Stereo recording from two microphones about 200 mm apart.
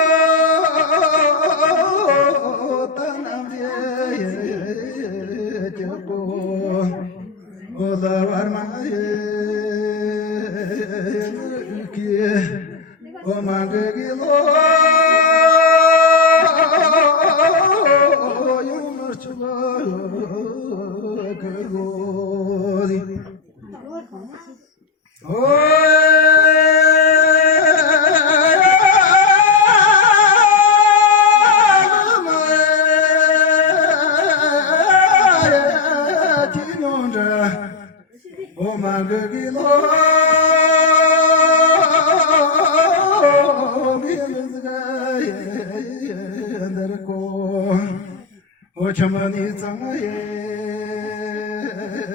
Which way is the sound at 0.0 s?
40° left (ahead or behind).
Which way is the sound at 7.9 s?
40° left (ahead or behind).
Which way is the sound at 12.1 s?
40° left (ahead or behind).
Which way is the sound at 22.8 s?
40° left (ahead or behind).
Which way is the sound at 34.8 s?
40° left (ahead or behind).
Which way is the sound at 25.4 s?
50° left (ahead or behind).